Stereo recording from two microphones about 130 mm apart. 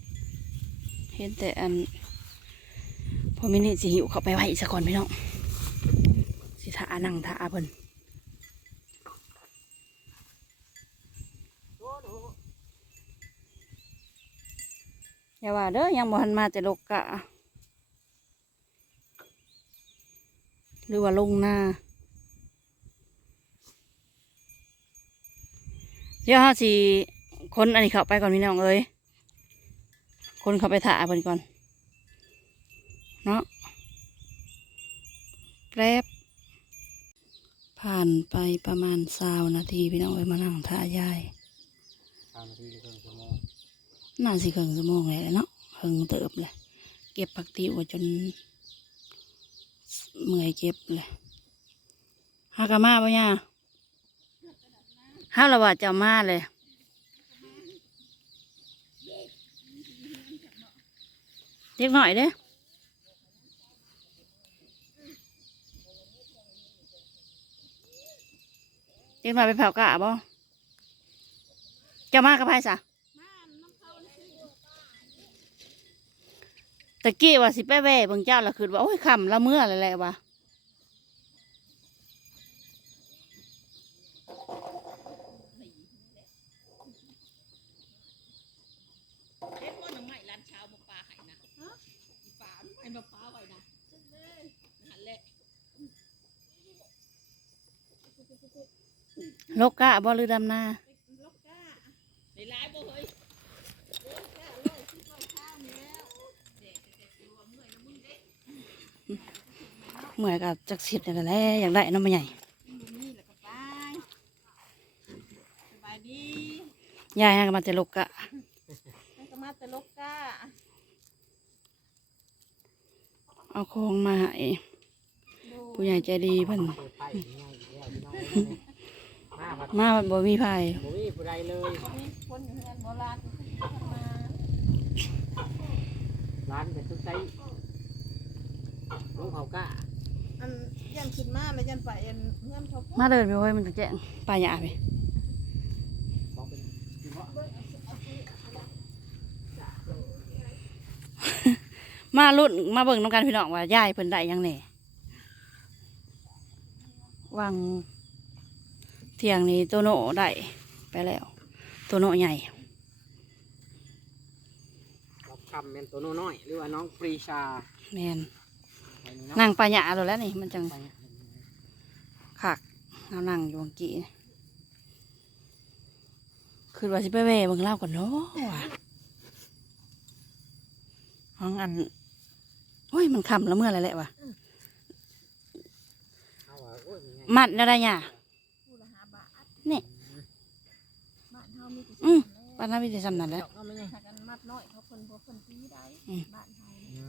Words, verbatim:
เห็นแต่อันพอมินิสิหิวเขาไปไหวซะก่อนพี่น้องสิท่านั่งท่าเพิ่นอย่าว่าเด้อยังบ่ทันมาแต่โลกกะหรือว่าลงนาเดี๋ยวเขาสิคนอันนี้เข้าไปก่อนพี่น้องเอ้ยคนเข้าไปถ่าเพิ่นก่อนเนาะแป๊บผ่านไปประมาณสามนาทีพี่น้องเอ้ยมานั่งถ่ายายสามนาทีครึ่งชั่วโมงน่าสิครึ่งชั่วโมงเลยเนาะครึ่งเติบเลยเก็บผักติ้วจนเมื่อยเก็บเลยฮากามาปะเนี่ยห้าละว่าจะมาเลยเรียกหน่อยเด้เรียกหน่อยไปเผากะบ่จะมากับใครสะตะกี้ว่าสิไปแว่บางเจ้าละคือว่าโอ้ยคำละเมื่ออะไรแหละวะโลกกะบ่หรือดำนาเมื่อยกับจักสิทธิ์อะไรแล้วอยากได้น้ำมันใหญ่ยายให้กันมาแต่โลกกะให้กันมาแต่โลกกะเอาโค้งมาให้ผู้ใหญ่ใจดีเพิ่นมาบ่มีไผ่บ่มีผู้ใดเลยคนเฮือนโบราณมาร้านเป็นทุกไซลูกเขากะอันยันขึ้นมาแล้วยันไปยันเฮือนเขามาเดินไปไว้มันจะแจ้งปลาหยาไปมาลุ้นมาเบิ่งน้ำกันพี่น้องว่ายายเพิ่นได้ยังไงวางเที่ยงนี้ตัวโน่ได้ไปแล้วตัวโน่ใหญ่เราทำเป็นตัวโน่น้อยหรือว่าน้องปรีชาแมนนั่งปลาหยาเลยแล้วนี่มันจังขักเรานั่งอยู่เมื่อกี้คือว่าสิไปแว่เบิ่งเล่าก่อนเนาะห้องอันโอ้ยมันคำแล้วเมื่อไรแหละวะมัดอะไรเนี่ยนี่อืมบ้านน้าพี่จะจำนั่นแล้ว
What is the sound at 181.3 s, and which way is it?
Speech, 10° left (ahead or behind).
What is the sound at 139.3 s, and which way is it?
Speech, 30° right (ahead or behind).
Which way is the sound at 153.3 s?
15° left (ahead or behind).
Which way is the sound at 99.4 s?
30° right (ahead or behind).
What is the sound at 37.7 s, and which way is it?
Speech, 65° left (ahead or behind).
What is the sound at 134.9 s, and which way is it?
Dog, 10° left (ahead or behind).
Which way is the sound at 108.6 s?
15° left (ahead or behind).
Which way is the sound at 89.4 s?
15° left (ahead or behind).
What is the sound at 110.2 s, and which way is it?
Speech, 20° left (ahead or behind).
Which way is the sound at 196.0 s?
10° left (ahead or behind).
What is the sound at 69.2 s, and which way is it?
Speech, 20° right (ahead or behind).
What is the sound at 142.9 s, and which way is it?
A woman's voice, 30° right (ahead or behind).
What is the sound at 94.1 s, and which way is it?
Cricket, 20° left (ahead or behind).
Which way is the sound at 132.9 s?
10° left (ahead or behind).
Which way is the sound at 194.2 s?
35° left (ahead or behind).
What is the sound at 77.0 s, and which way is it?
Speech, 35° right (ahead or behind).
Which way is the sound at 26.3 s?
15° left (ahead or behind).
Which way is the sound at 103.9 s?
15° right (ahead or behind).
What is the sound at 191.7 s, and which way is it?
Speech, 15° left (ahead or behind).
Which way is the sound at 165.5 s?
10° left (ahead or behind).